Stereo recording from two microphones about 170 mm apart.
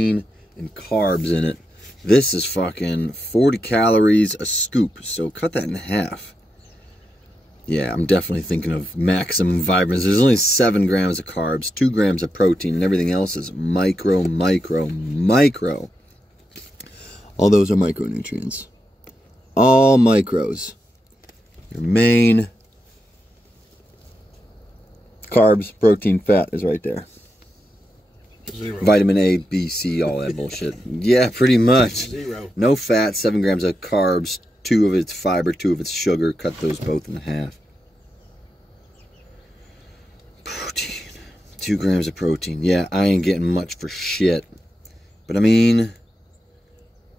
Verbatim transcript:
and carbs in it. This is fucking forty calories a scoop, so cut that in half. Yeah, I'm definitely thinking of maximum vibrance. There's only seven grams of carbs, two grams of protein, and everything else is micro, micro, micro. All those are micronutrients. All micros. Your main carbs, protein, fat is right there. Zero. Vitamin A, B, C, all that bullshit. Yeah, pretty much. Zero. No fat, seven grams of carbs, two of it's fiber, two of it's sugar. Cut those both in half. Protein. Two grams of protein. Yeah, I ain't getting much for shit. But I mean,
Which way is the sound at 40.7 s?
Centre (ahead or behind).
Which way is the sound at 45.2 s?
75° left (ahead or behind).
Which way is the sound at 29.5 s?
5° left (ahead or behind).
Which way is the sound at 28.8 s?
70° left (ahead or behind).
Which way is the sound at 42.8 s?
5° left (ahead or behind).